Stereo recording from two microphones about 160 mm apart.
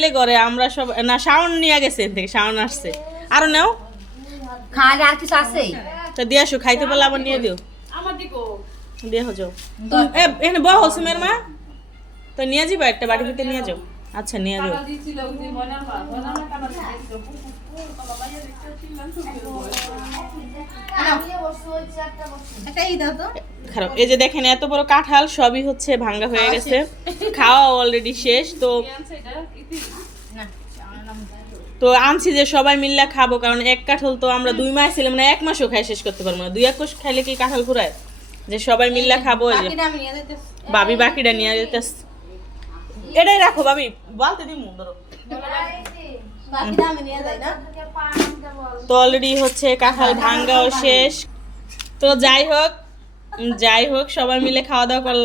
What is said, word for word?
করে আমরা সব না শাওন নিয়ে গেছে থেকে শাওন আসছে আর নাও খালি আর কিছু আছে তো দিয়ে আসো খাইতে বলে আবার নিয়ে দিও আমার দিকো দিয়ে হো যাও তো এখানে বহ সুমের মা তো নিয়ে যাবে একটা বাড়ি ভিতরে নিয়ে যাও আচ্ছা নিয়ে যাও দিছিল ওই মনার মা মনার মা কাটা দিছিল বাবা ভাইয়া দেখছিলাম এটা এই দাও তো খারাপ এই যে দেখেন এত বড় কাঁঠাল সবই হচ্ছে ভাঙা হয়ে গেছে খাওয়া অলরেডি শেষ তো তো আনছি যে সবাই মিলে খাবো কারণ এক কাঁঠাল তো আমরা দুই মাস ছিলাম না এক মাসও খাই শেষ করতে পারবো না দুই এক কোষ খাইলে কি কাঁঠাল ফুরায় যে সবাই মিলে খাবো এই যে ভাবি বাকিটা নিয়ে যেতেছ এটাই রাখো ভাবি বলতে দিমু ধরো বাকি দাম নিয়ে যাই না তো অলরেডি হচ্ছে কাঁঠাল ভাঙাও শেষ তো যাই হোক যাই হোক সবাই মিলে খাওয়া দাওয়া করলাম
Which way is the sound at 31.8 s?
Centre (ahead or behind).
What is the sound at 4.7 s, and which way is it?
A woman's voice, 10° right (ahead or behind).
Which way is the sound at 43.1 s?
Centre (ahead or behind).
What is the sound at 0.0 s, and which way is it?
A woman's voice, centre (ahead or behind).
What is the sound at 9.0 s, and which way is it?
A woman's voice, 5° left (ahead or behind).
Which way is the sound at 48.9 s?
5° left (ahead or behind).